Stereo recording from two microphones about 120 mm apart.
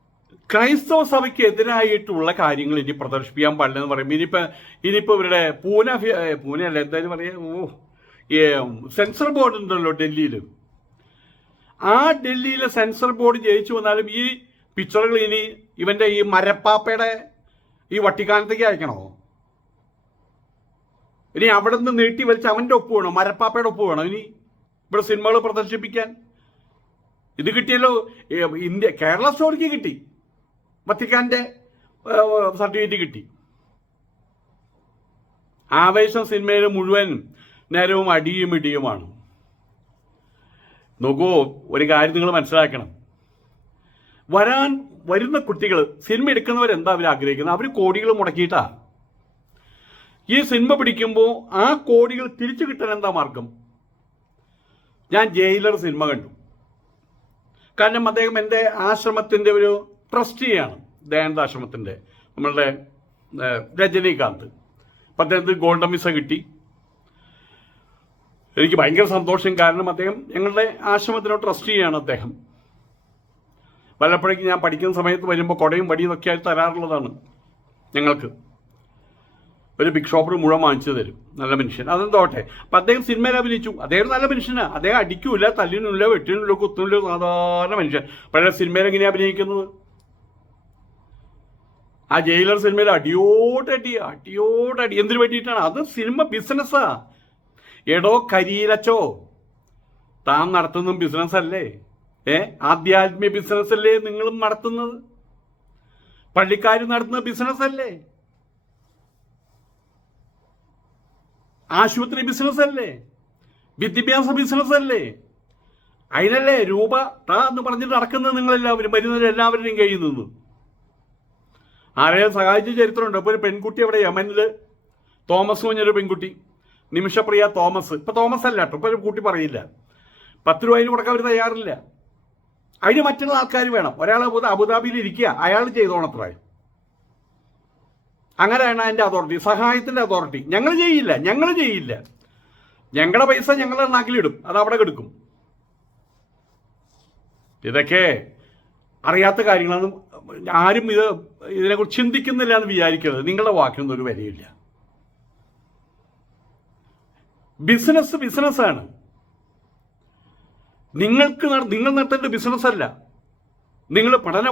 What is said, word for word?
ക്രൈസ്തവ സഭയ്ക്ക് എതിരായിട്ടുള്ള കാര്യങ്ങൾ ഇനി പ്രദർശിപ്പിക്കാൻ പാടില്ലെന്ന് പറയും. ഇനിയിപ്പോൾ ഇനിയിപ്പോൾ ഇവരുടെ പൂന പൂനെയല്ല എന്തായാലും പറയാം ഓ സെൻസർ ബോർഡ് ഉണ്ടല്ലോ ഡൽഹിയിൽ. ആ ഡൽഹിയിലെ സെൻസർ ബോർഡ് ജയിച്ചു വന്നാലും ഈ പിക്ചറുകൾ ഇനി ഇവൻ്റെ ഈ മരപ്പാപ്പയുടെ ഈ വട്ടിക്കാനത്തേക്ക് അയക്കണോ? ഇനി അവിടെ നിന്ന് നീട്ടി വലിച്ച് അവൻ്റെ ഒപ്പ് വേണോ? മരപ്പാപ്പയുടെ ഒപ്പ് വേണോ ഇനി ഇവിടെ സിനിമകൾ പ്രദർശിപ്പിക്കാൻ? ഇത് കിട്ടിയല്ലോ, ഇന്ത്യ കേരള സ്റ്റോറിക്ക് കിട്ടി, വത്തിക്കാൻ്റെ സർട്ടിഫിക്കറ്റ് കിട്ടി. ആവേശം സിനിമയിൽ മുഴുവൻ നേരവും അടിയും ഇടിയുമാണ്. നോക്കൂ, ഒരു കാര്യം നിങ്ങൾ മനസ്സിലാക്കണം. വരാൻ വരുന്ന കുട്ടികൾ സിനിമ എടുക്കുന്നവരെന്താ അവർ ആഗ്രഹിക്കുന്നത്? അവർ കോടികൾ മുടക്കിയിട്ടാ ഈ സിനിമ പിടിക്കുമ്പോൾ ആ കോടികൾ തിരിച്ചു കിട്ടാൻ എന്താ മാർഗം? ഞാൻ ജയിലർ സിനിമ കണ്ടു. കാരണം അദ്ദേഹം എൻ്റെ ആശ്രമത്തിൻ്റെ ഒരു ട്രസ്റ്റിയാണ്, ദയാനന്ദ ആശ്രമത്തിൻ്റെ, നമ്മളുടെ രജനീകാന്ത്. അപ്പം അദ്ദേഹത്തിന് ഗോൾഡൻ വിസ കിട്ടി. എനിക്ക് ഭയങ്കര സന്തോഷം. കാരണം അദ്ദേഹം ഞങ്ങളുടെ ആശ്രമത്തിനോട് ട്രസ്റ്റിയാണ് അദ്ദേഹം. വല്ലപ്പോഴേക്കും ഞാൻ പഠിക്കുന്ന സമയത്ത് വരുമ്പോൾ കൊടയും വടിയും ഒക്കെ ആയിട്ട് തരാറുള്ളതാണ് ഞങ്ങൾക്ക്. ഒരു ബിഗ് ഷോപ്പർ മുഴുവൻ വാങ്ങിച്ചു തരും. നല്ല മനുഷ്യൻ, അതെന്തോട്ടെ. അപ്പം അദ്ദേഹം സിനിമയിൽ അഭിനയിച്ചു. അദ്ദേഹം നല്ല മനുഷ്യനാണ്. അദ്ദേഹം അടിക്കൂല, തല്ലിനില്ല, വെട്ടിനില്ല, കുത്തുന്നില്ല, സാധാരണ മനുഷ്യൻ. പക്ഷേ സിനിമയിൽ എങ്ങനെയാണ് അഭിനയിക്കുന്നത്? ആ ജയിലർ സിനിമയിൽ അടിയോടടി അടിയോടടി എന്തിനു വേണ്ടിയിട്ടാണ്? അത് സിനിമ ബിസിനസ്സാ. എടോ കരിയിലച്ചോ, താൻ നടത്തുന്ന ബിസിനസ് അല്ലേ? ഏ ആധ്യാത്മിക ബിസിനസ് അല്ലേ നിങ്ങളും നടത്തുന്നത്? പള്ളിക്കാർ നടത്തുന്ന ബിസിനസ് അല്ലേ? ആശുപത്രി ബിസിനസ് അല്ലേ? വിദ്യാഭ്യാസ ബിസിനസ് അല്ലേ? അതിനല്ലേ രൂപ താ എന്ന് പറഞ്ഞിട്ട് നടക്കുന്നത് നിങ്ങളെല്ലാവരും, വരുന്നവരെല്ലാവരുടെയും കയ്യിൽ നിന്ന്. ആരെയും സഹായിച്ച ചരിത്രമുണ്ട്. ഇപ്പോൾ ഒരു പെൺകുട്ടി അവിടെ യമനിൽ, തോമസ് പറഞ്ഞൊരു പെൺകുട്ടി, നിമിഷപ്രിയ തോമസ്. ഇപ്പം തോമസ് അല്ല കേട്ടോ, ഇപ്പം ഒരു കുട്ടി പറയില്ല. പത്ത് രൂപ അതിന് കൊടുക്കാൻ അവർ തയ്യാറില്ല. അതിന് മറ്റുള്ള ആൾക്കാർ വേണം. ഒരാൾ അബുദാബിയിൽ ഇരിക്കുക, അയാൾ ചെയ്തോണത്ര. അങ്ങനെയാണ് അതിൻ്റെ അതോറിറ്റി, സഹായത്തിൻ്റെ അതോറിറ്റി. ഞങ്ങൾ ചെയ്യില്ല, ഞങ്ങൾ ചെയ്യില്ല. ഞങ്ങളുടെ പൈസ ഞങ്ങളുടെ നാക്കിലിടും, അത് അവിടെ കെടുക്കും. ഇതൊക്കെ അറിയാത്ത കാര്യങ്ങളാണ്. ആരും ഇത് ഇതിനെക്കുറിച്ച് ചിന്തിക്കുന്നില്ല എന്ന് വിചാരിക്കരുത്. നിങ്ങളുടെ വാക്കിനൊന്നും ഒരു വിലയില്ല. ബിസിനസ് ബിസിനസ്സാണ്. നിങ്ങൾക്ക് നിങ്ങൾ നടത്തേണ്ട ബിസിനസ് അല്ല. നിങ്ങൾ പഠനം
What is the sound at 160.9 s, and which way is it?
A man's voice, 15° left (ahead or behind).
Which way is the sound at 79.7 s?
15° left (ahead or behind).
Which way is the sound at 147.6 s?
10° left (ahead or behind).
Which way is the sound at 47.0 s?
15° left (ahead or behind).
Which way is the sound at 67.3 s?
15° left (ahead or behind).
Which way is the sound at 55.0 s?
10° left (ahead or behind).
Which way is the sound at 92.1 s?
15° left (ahead or behind).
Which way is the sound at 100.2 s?
10° left (ahead or behind).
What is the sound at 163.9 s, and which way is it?
A man's voice, 15° left (ahead or behind).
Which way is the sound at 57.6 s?
10° left (ahead or behind).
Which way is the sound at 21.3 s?
15° left (ahead or behind).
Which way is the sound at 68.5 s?
15° left (ahead or behind).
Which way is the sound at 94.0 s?
15° left (ahead or behind).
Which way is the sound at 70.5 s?
15° left (ahead or behind).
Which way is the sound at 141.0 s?
15° left (ahead or behind).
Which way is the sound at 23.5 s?
15° left (ahead or behind).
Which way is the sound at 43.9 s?
15° left (ahead or behind).